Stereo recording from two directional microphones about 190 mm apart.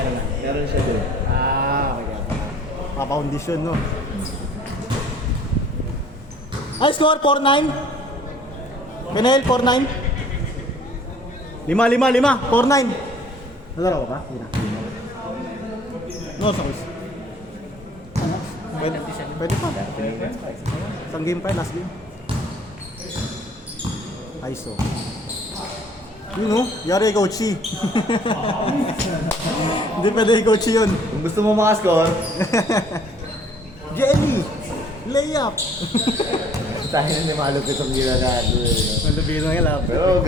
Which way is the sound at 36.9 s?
20° right (ahead or behind).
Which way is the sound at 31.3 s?
15° right (ahead or behind).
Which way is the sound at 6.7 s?
25° left (ahead or behind).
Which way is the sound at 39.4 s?
10° left (ahead or behind).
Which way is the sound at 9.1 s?
20° left (ahead or behind).